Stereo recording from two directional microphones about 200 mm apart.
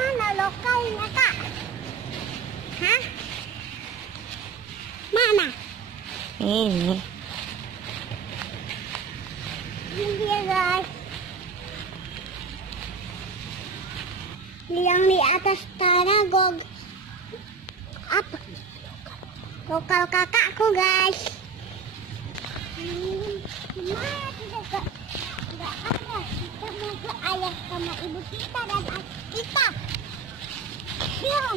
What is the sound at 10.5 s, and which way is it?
Child singing, centre (ahead or behind).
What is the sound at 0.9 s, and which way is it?
Children playing, 10° left (ahead or behind).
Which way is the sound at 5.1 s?
20° left (ahead or behind).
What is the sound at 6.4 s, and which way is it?
Speech, centre (ahead or behind).